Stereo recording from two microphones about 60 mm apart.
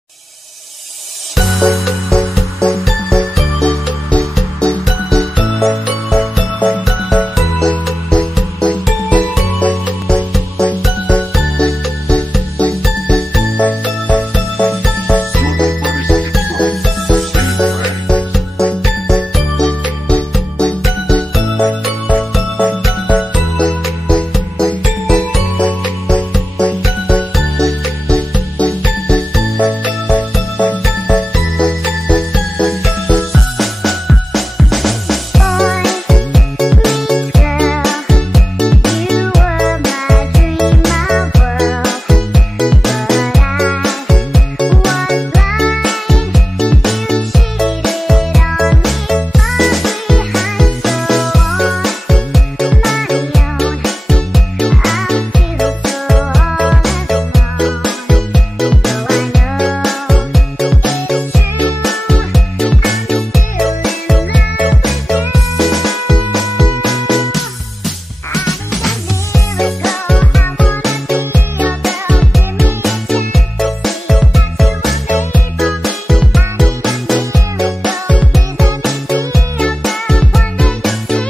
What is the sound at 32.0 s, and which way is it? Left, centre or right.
Jingle bell, centre.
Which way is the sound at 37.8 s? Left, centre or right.
Centre.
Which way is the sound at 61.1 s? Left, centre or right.
Centre.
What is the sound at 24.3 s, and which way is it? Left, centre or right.
Music, centre.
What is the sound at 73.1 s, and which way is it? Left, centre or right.
Music, centre.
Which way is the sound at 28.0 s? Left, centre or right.
Centre.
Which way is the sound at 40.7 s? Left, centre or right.
Centre.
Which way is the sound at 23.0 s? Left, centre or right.
Left.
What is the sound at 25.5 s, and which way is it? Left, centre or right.
Music, centre.